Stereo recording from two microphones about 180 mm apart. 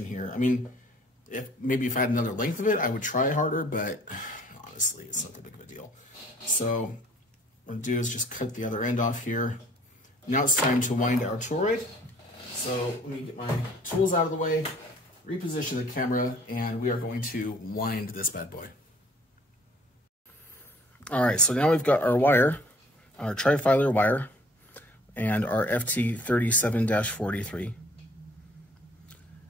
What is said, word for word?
here. I mean, if maybe if I had another length of it, I would try harder, but honestly, it's not that big of a deal. So what I'm gonna do is just cut the other end off here. Now it's time to wind our toroid. So let me get my tools out of the way, reposition the camera, and we are going to wind this bad boy. All right, so now we've got our wire, our trifilar wire, and our F T thirty-seven dash forty-three.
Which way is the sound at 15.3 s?
50° left (ahead or behind).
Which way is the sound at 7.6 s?
45° left (ahead or behind).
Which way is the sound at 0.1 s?
45° left (ahead or behind).